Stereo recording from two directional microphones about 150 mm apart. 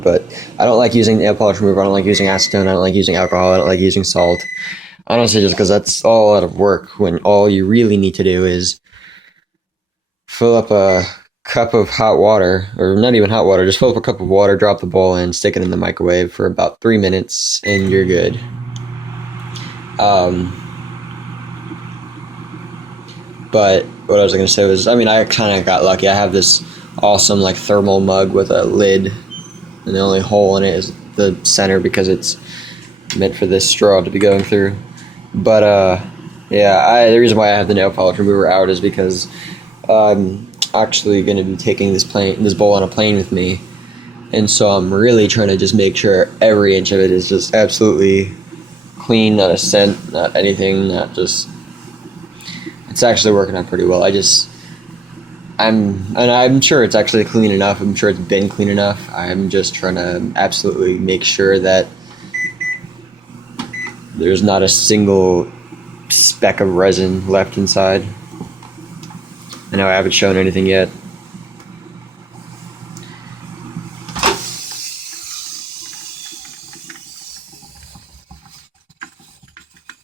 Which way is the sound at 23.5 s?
40° right (ahead or behind).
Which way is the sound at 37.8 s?
30° right (ahead or behind).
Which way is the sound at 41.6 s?
25° right (ahead or behind).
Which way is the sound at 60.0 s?
30° right (ahead or behind).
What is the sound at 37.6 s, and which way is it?
Speech, 40° right (ahead or behind).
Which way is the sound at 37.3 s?
25° right (ahead or behind).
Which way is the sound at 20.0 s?
40° right (ahead or behind).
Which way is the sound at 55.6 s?
25° right (ahead or behind).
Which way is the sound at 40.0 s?
40° right (ahead or behind).